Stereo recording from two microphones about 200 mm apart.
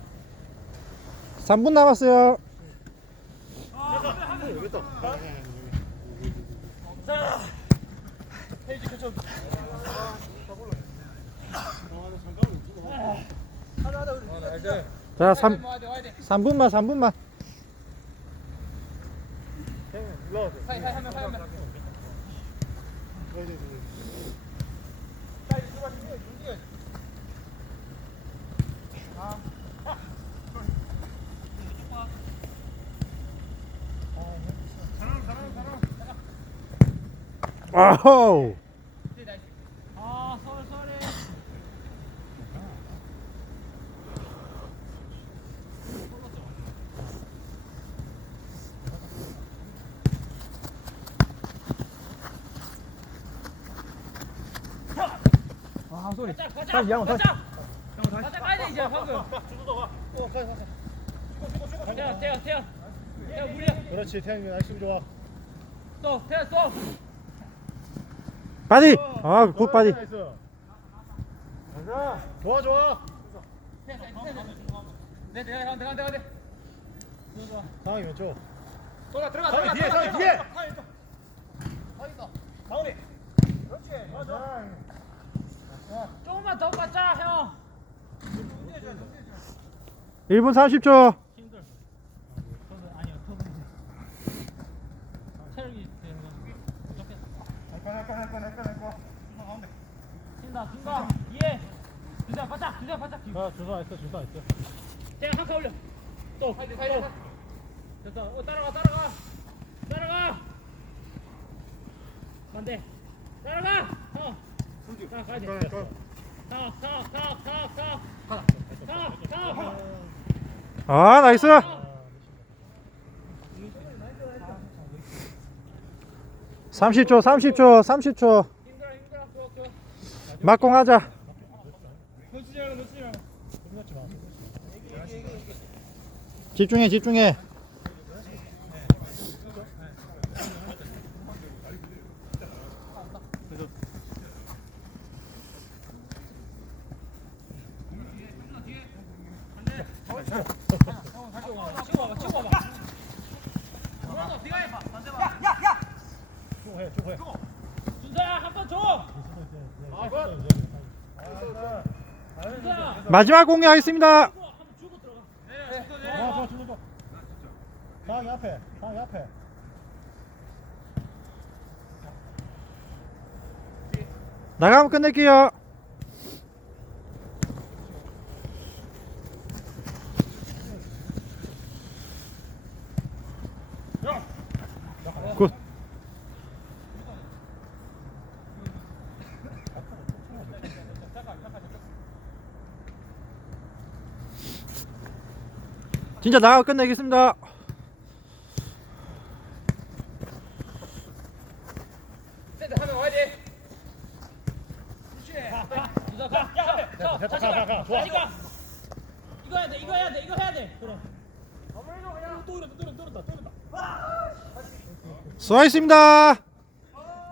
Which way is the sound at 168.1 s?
40° right (ahead or behind).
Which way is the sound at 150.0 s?
35° left (ahead or behind).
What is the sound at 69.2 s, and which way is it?
Speech, 10° right (ahead or behind).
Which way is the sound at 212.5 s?
25° right (ahead or behind).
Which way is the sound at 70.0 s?
35° right (ahead or behind).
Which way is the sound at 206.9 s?
50° right (ahead or behind).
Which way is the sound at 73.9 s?
35° right (ahead or behind).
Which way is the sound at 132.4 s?
40° right (ahead or behind).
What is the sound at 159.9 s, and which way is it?
Basketball bounce, 45° right (ahead or behind).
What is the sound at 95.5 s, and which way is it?
Vehicle, 30° right (ahead or behind).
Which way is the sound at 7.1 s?
30° left (ahead or behind).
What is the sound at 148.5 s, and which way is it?
Vehicle, 50° left (ahead or behind).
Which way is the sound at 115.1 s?
50° right (ahead or behind).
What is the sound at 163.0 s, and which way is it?
A man's voice, 10° right (ahead or behind).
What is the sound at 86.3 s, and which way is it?
Speech, 50° right (ahead or behind).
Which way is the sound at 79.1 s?
30° right (ahead or behind).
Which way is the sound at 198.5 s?
5° right (ahead or behind).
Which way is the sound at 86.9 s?
50° right (ahead or behind).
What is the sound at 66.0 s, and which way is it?
Speech, 55° right (ahead or behind).